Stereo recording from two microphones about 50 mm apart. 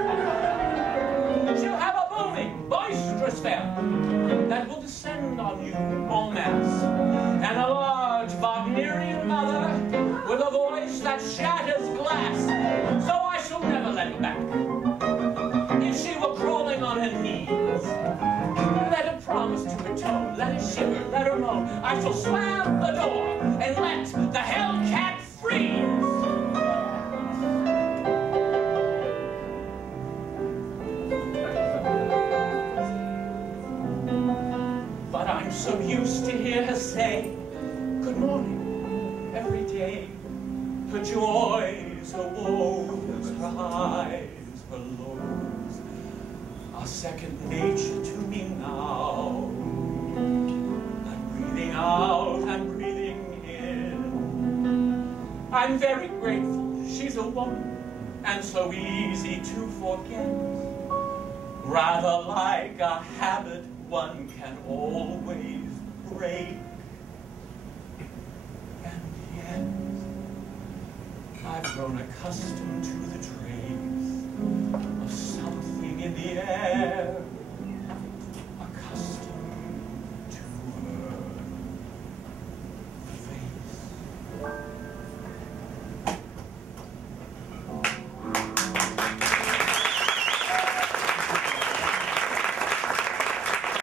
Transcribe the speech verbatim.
She'll have a booming, boisterous film that will descend on you en masse, and a large Wagnerian mother with a voice that shatters glass. So I shall never let her back. If she were crawling on her knees, let her promise to atone, let her shiver, let her moan. I shall slam the door and let the Hellcat freeze. But I'm so used to hear her say good morning every day. Her joys, her woes, her highs, her lows are second nature to me now. I'm breathing out, I'm breathing in. I'm very grateful she's a woman and so easy to forget. Rather like a habit one can always break. And yet, I've grown accustomed to the trace of something in the air, accustomed to her face.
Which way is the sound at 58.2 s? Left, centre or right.
Centre.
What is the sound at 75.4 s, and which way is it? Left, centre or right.
Music, centre.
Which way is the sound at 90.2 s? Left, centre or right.
Centre.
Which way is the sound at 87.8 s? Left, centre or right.
Centre.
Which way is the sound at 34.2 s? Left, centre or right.
Centre.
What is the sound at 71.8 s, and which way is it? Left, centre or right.
Music, centre.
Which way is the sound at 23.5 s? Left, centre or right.
Centre.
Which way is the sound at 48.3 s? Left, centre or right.
Centre.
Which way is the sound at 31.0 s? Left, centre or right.
Centre.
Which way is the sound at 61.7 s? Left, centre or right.
Centre.